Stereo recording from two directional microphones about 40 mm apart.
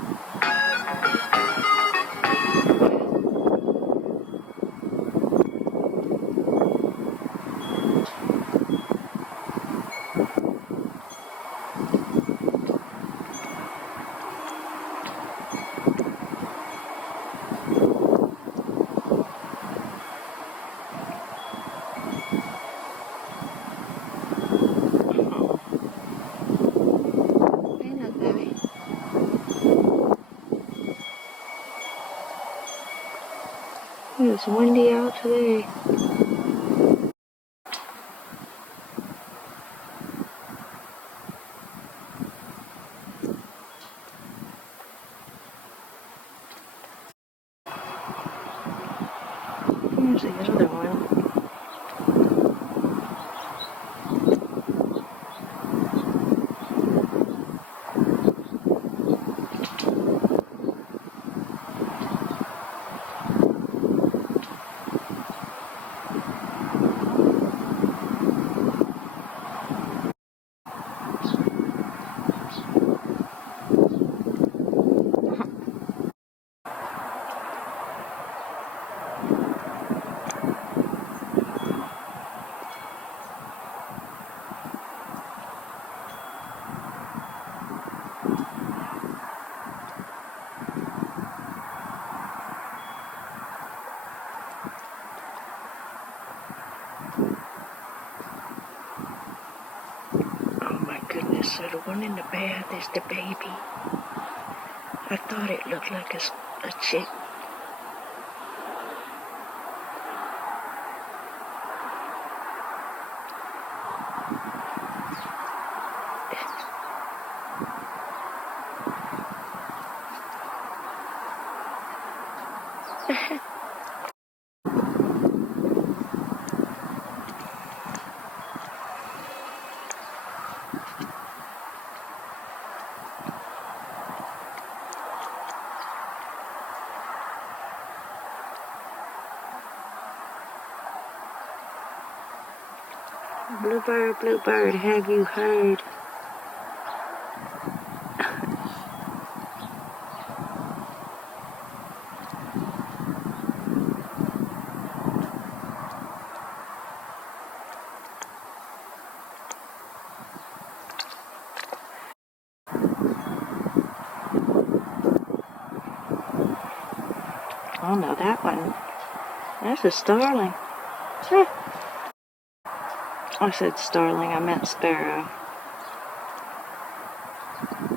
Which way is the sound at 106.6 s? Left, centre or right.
Centre.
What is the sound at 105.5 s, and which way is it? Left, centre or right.
Speech, centre.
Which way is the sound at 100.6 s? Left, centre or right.
Centre.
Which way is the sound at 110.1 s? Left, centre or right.
Centre.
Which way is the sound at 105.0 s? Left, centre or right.
Left.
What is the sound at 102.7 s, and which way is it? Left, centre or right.
Speech, left.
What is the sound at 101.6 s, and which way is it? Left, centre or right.
Speech, centre.